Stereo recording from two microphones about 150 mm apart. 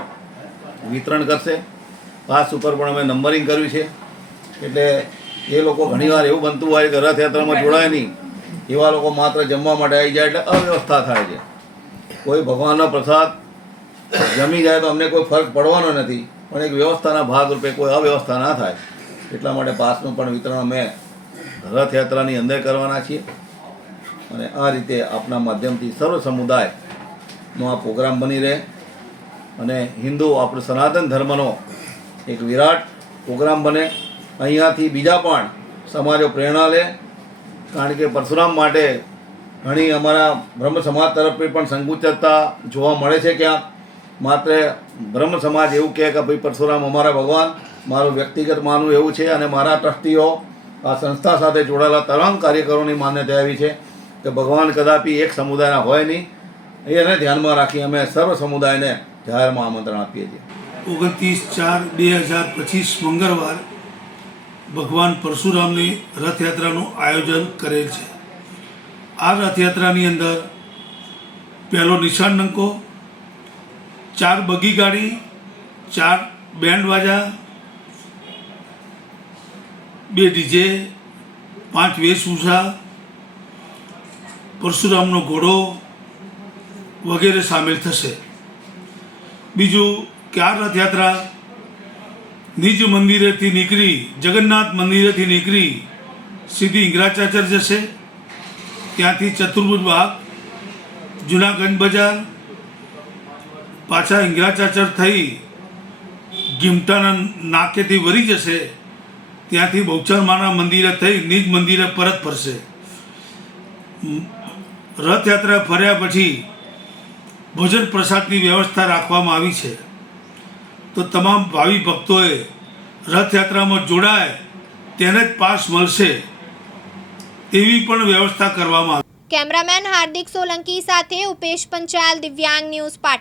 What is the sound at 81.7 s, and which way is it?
Speech, 15° left (ahead or behind).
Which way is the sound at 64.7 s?
10° left (ahead or behind).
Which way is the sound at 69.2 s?
15° left (ahead or behind).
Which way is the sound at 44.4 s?
10° left (ahead or behind).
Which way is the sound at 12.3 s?
10° left (ahead or behind).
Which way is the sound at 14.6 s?
10° left (ahead or behind).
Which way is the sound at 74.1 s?
15° left (ahead or behind).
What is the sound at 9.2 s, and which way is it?
A man's voice, 20° left (ahead or behind).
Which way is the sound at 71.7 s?
15° left (ahead or behind).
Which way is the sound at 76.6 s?
15° left (ahead or behind).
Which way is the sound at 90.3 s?
15° left (ahead or behind).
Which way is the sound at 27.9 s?
15° left (ahead or behind).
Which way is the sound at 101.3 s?
15° left (ahead or behind).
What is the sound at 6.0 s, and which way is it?
A man's voice, 10° left (ahead or behind).